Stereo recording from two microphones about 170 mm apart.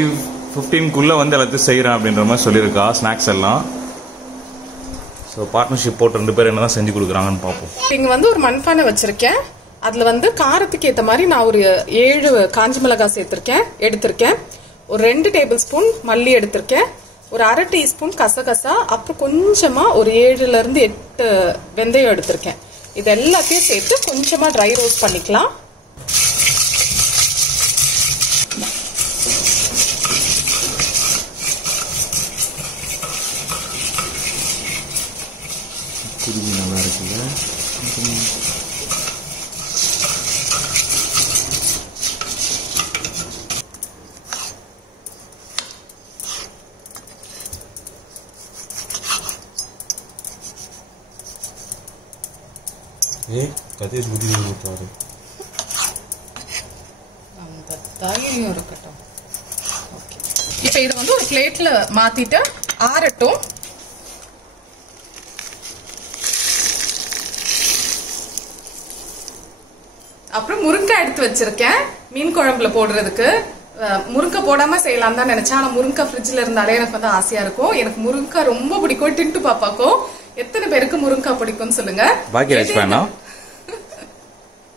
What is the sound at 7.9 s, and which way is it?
A woman's voice, 45° left (ahead or behind).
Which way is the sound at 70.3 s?
5° right (ahead or behind).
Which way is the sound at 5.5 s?
10° right (ahead or behind).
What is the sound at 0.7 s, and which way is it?
Speech, 15° right (ahead or behind).